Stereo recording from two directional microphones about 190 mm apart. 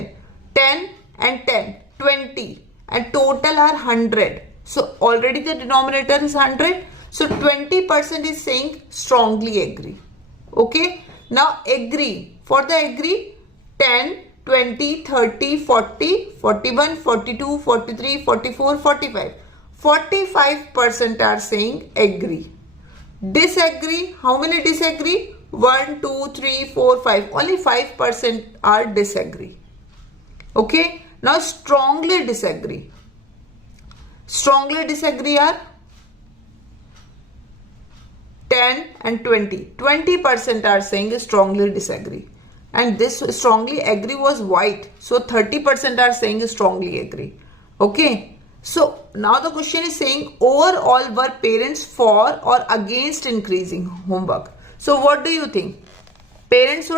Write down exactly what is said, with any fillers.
ten and ten, twenty, and total are one hundred. So already the denominator is one hundred. So twenty percent is saying strongly agree. Okay. Now agree. For the agree, ten, twenty, thirty, forty, forty-one, forty-two, forty-three, forty-four, forty-five. forty-five percent are saying agree. Disagree. How many disagree? one, two, three, four, five. Only five percent are disagree. Okay. Now strongly disagree. Strongly disagree are ten and twenty. twenty percent are saying strongly disagree. And this strongly agree was white. So thirty percent are saying strongly agree. Okay. So now the question is saying overall were parents for or against increasing homework. So what do you think? Parents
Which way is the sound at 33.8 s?
20° left (ahead or behind).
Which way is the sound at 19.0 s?
20° left (ahead or behind).